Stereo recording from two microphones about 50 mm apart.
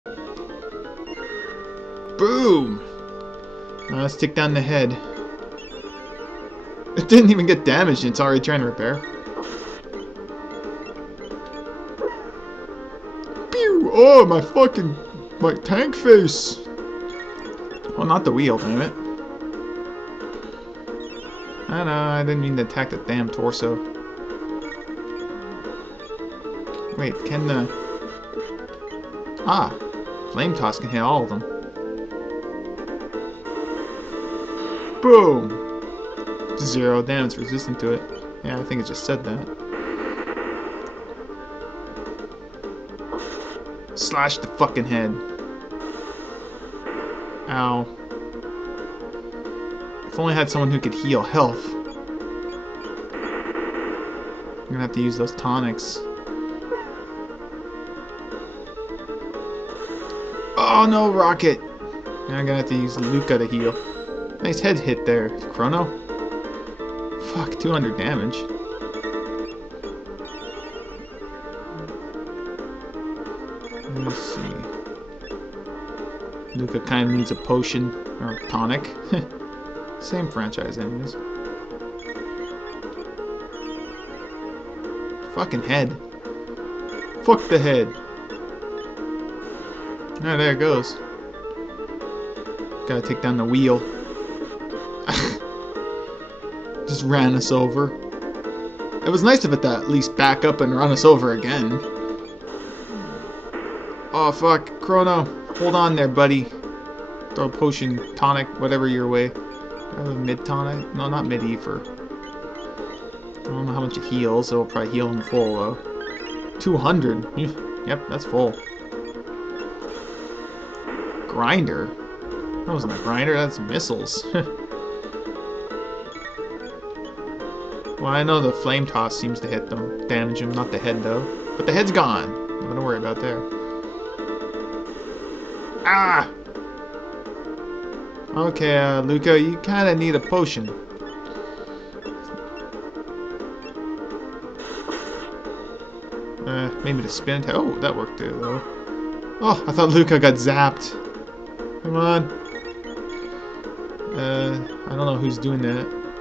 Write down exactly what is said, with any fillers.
Boom! Uh, let's take down the head. It didn't even get damaged and it's already trying to repair. Pew! Oh, my fucking... my tank face! Well, not the wheel, damn it. I know, I didn't mean to attack the damn torso. Wait, can the... Ah! Flame Toss can hit all of them. Boom! Zero damage resistant to it. Yeah, I think it just said that. Slash the fucking head. Ow. If only I had someone who could heal health. I'm gonna have to use those tonics. Oh no, Rocket! Now I'm gonna have to use Luca to heal. Nice head hit there, Chrono. Fuck, two hundred damage. Let's see. Luca kind of needs a potion, or a tonic. Same franchise enemies. Fucking head. Fuck the head. Oh, there it goes. Gotta take down the wheel. Just ran us over. It was nice of it to at least back up and run us over again. Oh fuck, Chrono. Hold on there, buddy. Throw a potion, tonic, whatever your way. Uh, mid tonic? No, not mid ether. I don't know how much it heals. It'll probably heal in full though. two hundred. Yep, that's full. Grinder? That wasn't a grinder, that's missiles. Well, I know the Flame Toss seems to hit them, damage them, not the head though. But the head's gone. Nothing to worry about there. Ah! Okay, uh, Luca, you kind of need a potion. Uh, maybe the spin attack. Oh, that worked too, though. Oh, I thought Luca got zapped. Come on. Uh, I don't know who's doing that.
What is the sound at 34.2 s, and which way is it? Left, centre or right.
Music, left.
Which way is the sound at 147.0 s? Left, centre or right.
Centre.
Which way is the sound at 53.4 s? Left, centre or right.
Left.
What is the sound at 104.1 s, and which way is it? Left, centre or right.
Speech, centre.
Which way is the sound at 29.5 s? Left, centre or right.
Centre.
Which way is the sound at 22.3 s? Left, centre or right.
Centre.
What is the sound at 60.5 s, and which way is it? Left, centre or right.
Speech, centre.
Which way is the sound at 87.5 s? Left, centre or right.
Centre.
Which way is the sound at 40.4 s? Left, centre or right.
Left.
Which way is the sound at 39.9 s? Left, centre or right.
Centre.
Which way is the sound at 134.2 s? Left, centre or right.
Right.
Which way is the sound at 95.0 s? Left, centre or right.
Centre.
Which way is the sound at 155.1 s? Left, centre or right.
Centre.